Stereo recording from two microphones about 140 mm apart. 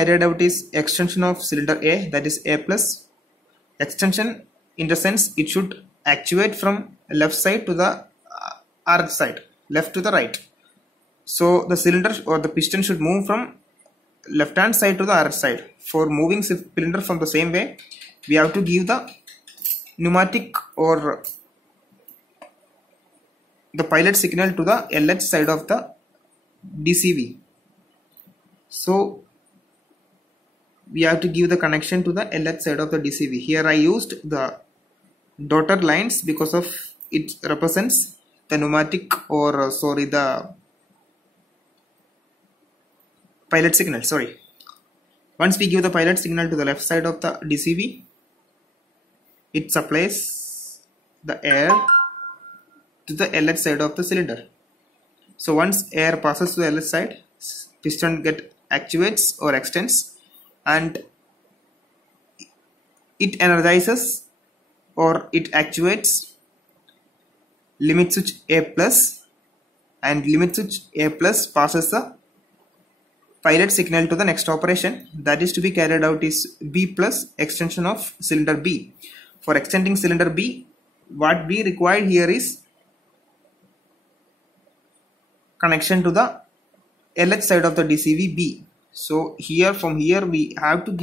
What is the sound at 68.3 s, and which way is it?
Speech, 20° right (ahead or behind).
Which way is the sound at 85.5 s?
20° right (ahead or behind).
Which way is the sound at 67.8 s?
20° right (ahead or behind).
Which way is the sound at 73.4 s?
25° right (ahead or behind).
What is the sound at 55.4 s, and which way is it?
Speech, 10° right (ahead or behind).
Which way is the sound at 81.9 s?
15° right (ahead or behind).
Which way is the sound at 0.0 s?
20° right (ahead or behind).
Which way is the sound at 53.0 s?
10° right (ahead or behind).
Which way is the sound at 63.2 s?
20° right (ahead or behind).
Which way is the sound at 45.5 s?
15° right (ahead or behind).